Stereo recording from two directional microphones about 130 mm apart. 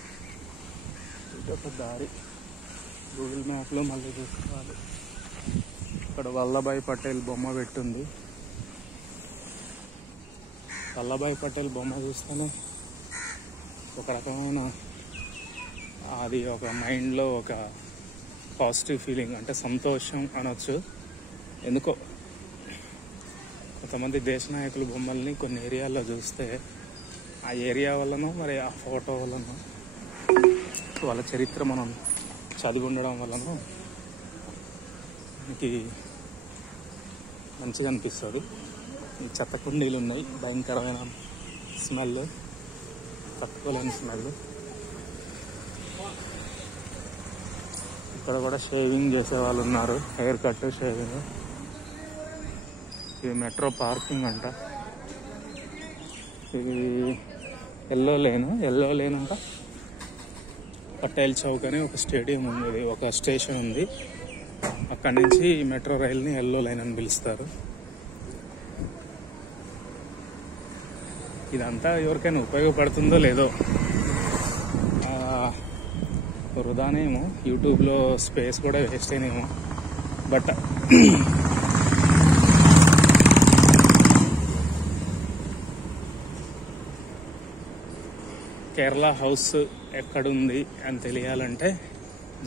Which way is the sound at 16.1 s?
70° left (ahead or behind).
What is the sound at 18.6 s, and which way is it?
Speech, 80° left.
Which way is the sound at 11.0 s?
55° left (ahead or behind).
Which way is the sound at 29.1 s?
85° left.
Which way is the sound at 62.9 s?
50° left (ahead or behind).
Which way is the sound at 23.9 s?
90° left.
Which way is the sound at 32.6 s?
50° left (ahead or behind).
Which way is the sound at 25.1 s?
75° left (ahead or behind).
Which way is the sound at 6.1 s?
30° left (ahead or behind).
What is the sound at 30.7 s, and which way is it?
Insect, 5° left (ahead or behind).